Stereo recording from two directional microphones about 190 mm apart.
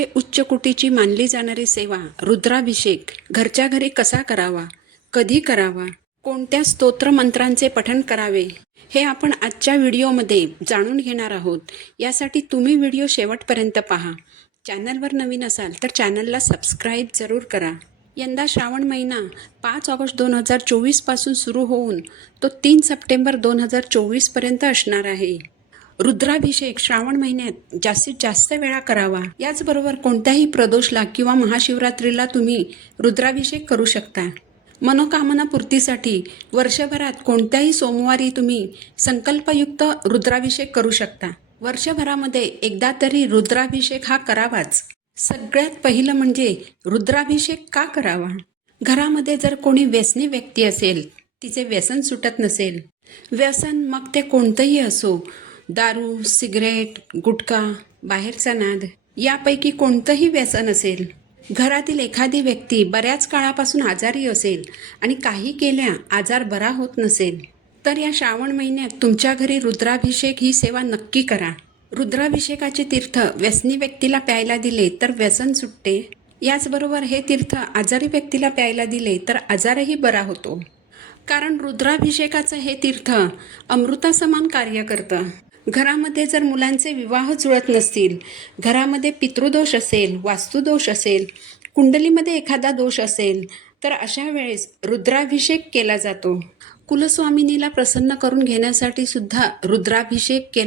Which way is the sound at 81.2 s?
50° right (ahead or behind).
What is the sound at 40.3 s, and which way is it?
A woman's voice, 50° right (ahead or behind).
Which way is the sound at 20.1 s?
50° right (ahead or behind).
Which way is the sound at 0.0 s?
50° right (ahead or behind).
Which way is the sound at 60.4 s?
45° right (ahead or behind).